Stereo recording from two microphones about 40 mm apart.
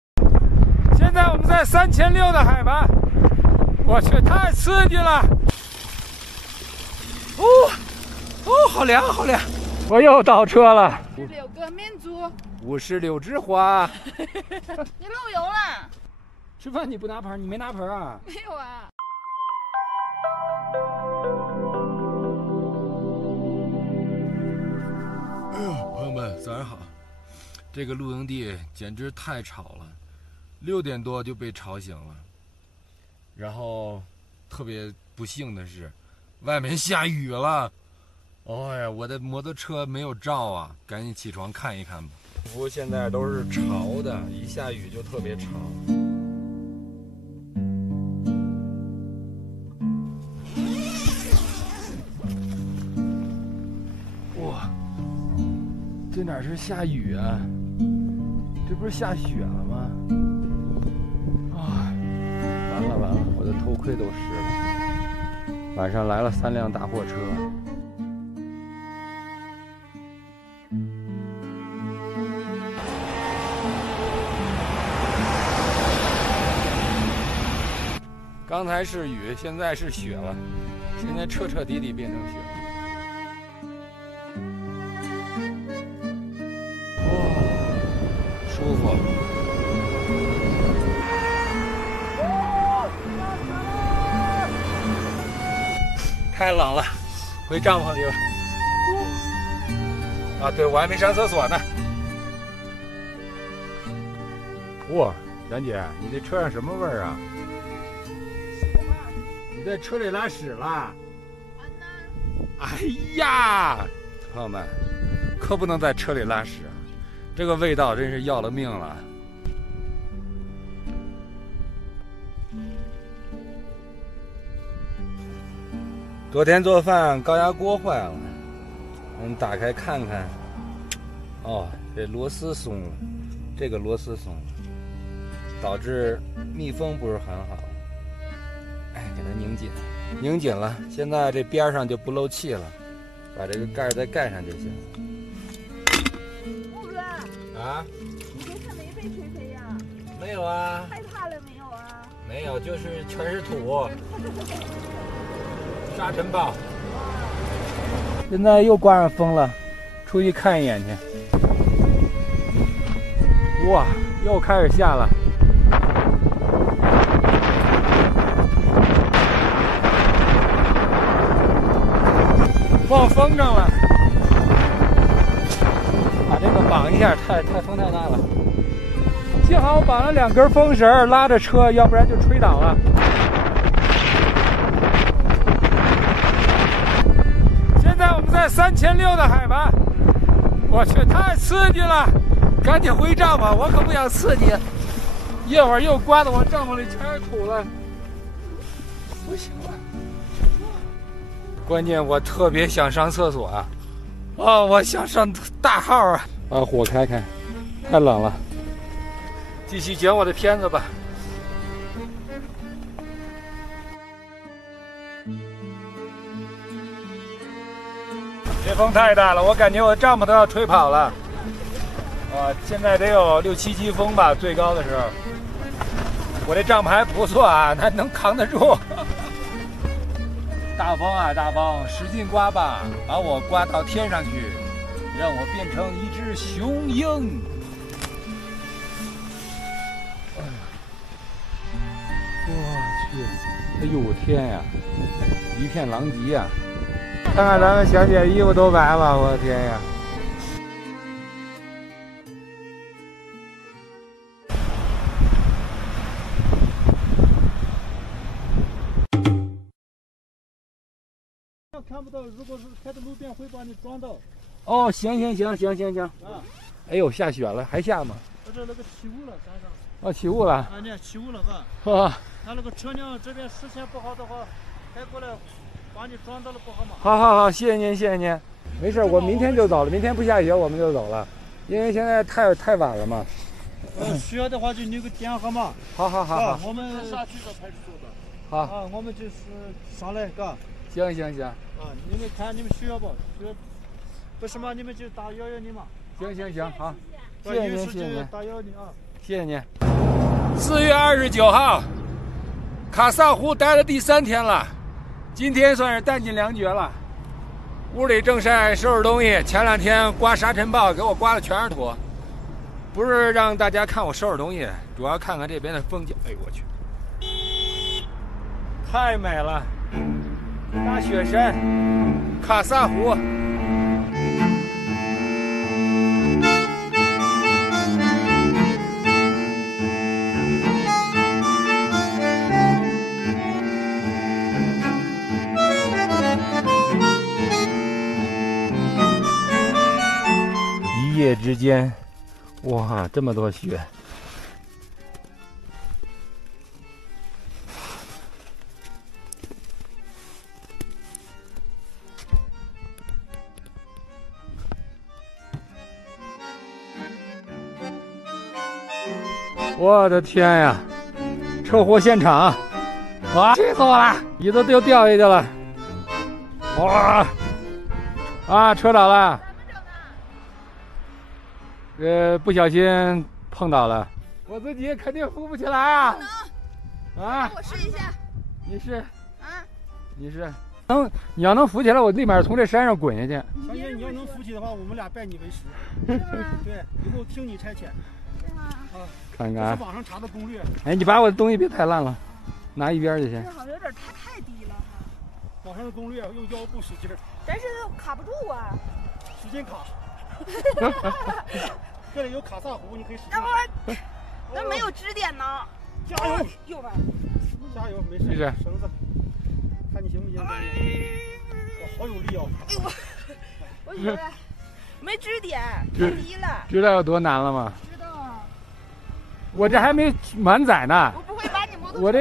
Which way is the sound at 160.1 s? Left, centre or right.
Centre.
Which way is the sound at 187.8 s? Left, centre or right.
Centre.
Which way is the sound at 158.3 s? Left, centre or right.
Left.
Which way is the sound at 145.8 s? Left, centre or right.
Centre.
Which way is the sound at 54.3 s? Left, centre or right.
Centre.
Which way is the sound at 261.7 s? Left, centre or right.
Centre.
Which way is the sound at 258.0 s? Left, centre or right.
Centre.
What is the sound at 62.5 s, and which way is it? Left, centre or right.
Music, right.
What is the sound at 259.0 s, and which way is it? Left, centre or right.
Music, centre.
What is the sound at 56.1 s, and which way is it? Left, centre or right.
Speech, centre.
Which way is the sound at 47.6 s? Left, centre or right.
Centre.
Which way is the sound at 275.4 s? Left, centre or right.
Centre.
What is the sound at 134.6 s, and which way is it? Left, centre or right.
Music, centre.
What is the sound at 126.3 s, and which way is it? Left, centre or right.
Speech, centre.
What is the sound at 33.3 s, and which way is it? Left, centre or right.
Speech, centre.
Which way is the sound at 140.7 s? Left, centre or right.
Centre.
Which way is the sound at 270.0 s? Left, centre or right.
Left.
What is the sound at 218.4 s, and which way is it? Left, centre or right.
Speech, centre.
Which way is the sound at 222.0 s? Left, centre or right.
Centre.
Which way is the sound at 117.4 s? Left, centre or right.
Centre.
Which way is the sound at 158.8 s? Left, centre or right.
Centre.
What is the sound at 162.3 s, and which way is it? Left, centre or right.
Music, centre.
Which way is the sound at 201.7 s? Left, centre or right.
Centre.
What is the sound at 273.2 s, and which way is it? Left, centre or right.
Speech, centre.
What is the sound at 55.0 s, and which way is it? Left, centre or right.
Music, centre.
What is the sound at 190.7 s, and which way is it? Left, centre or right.
Speech, centre.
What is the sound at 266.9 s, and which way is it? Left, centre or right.
Speech, centre.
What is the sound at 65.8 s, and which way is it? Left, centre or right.
Speech, centre.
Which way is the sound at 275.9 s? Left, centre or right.
Centre.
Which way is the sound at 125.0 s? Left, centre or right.
Centre.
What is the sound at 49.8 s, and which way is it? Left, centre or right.
Music, centre.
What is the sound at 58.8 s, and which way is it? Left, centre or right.
Speech, left.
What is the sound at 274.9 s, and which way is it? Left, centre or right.
Speech, centre.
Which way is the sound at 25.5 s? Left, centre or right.
Centre.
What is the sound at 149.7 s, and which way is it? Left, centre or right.
Music, centre.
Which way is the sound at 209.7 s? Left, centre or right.
Centre.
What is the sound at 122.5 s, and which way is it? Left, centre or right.
Music, centre.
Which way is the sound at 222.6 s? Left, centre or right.
Centre.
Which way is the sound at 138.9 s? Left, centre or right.
Centre.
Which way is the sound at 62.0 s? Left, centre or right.
Right.